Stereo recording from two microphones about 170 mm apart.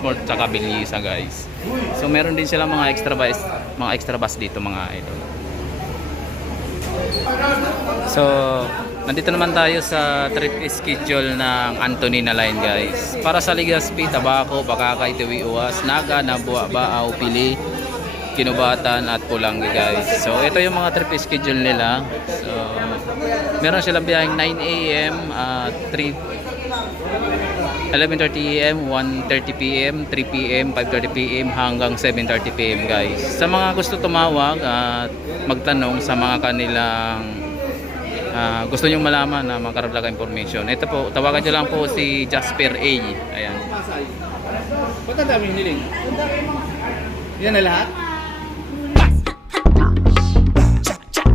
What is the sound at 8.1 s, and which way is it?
Speech, 15° left (ahead or behind).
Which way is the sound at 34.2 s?
Centre (ahead or behind).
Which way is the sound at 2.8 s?
10° left (ahead or behind).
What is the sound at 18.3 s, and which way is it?
Speech, centre (ahead or behind).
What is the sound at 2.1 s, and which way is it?
Speech, 20° left (ahead or behind).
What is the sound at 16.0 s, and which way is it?
Speech, 25° left (ahead or behind).